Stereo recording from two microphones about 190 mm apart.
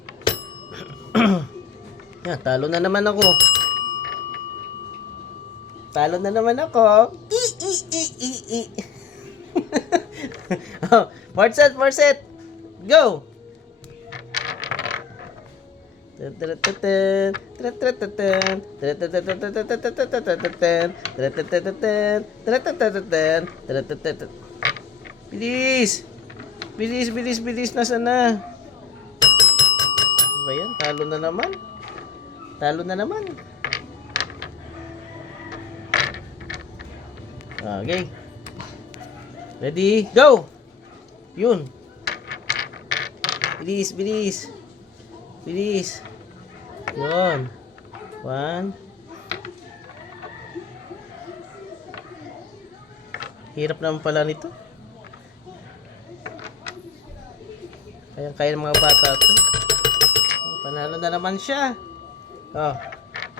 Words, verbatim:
Yeah, talo na naman ako. Talo na naman ako. I i i i i. Oh, more set, more set. Go. Bilis. Bilis, bilis, bilis. Nasaan na? Ba yan? Talo na naman. Talo na naman. Okay. Ready? Go! Yun. Bilis, bilis. Bilis. Yun. One. Hirap naman pala nito. Kaya kaya ng mga bata ito. Panalo na naman siya. Oh.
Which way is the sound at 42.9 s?
75° left (ahead or behind).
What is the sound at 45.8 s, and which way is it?
Speech, 5° left (ahead or behind).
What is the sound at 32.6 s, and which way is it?
Speech, 5° right (ahead or behind).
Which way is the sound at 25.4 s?
Centre (ahead or behind).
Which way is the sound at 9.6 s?
Centre (ahead or behind).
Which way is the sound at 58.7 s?
20° left (ahead or behind).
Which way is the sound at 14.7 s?
75° left (ahead or behind).